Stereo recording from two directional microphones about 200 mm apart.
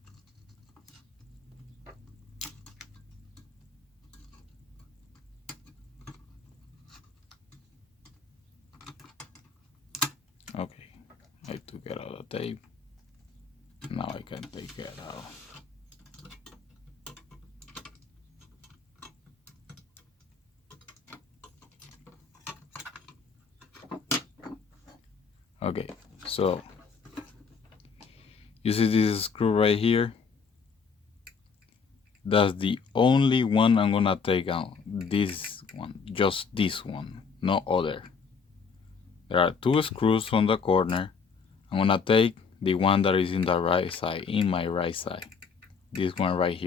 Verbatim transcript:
Okay, I took it out of the tape. Now I can take it out. Okay, so you see this screw right here? That's the only one I'm gonna take out. This one, just this one, no other. There are two screws on the corner. I'm gonna take the one that is in the right side, in my right side. This one right here.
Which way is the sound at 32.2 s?
25° left (ahead or behind).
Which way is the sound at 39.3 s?
25° left (ahead or behind).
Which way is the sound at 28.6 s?
30° left (ahead or behind).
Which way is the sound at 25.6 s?
30° left (ahead or behind).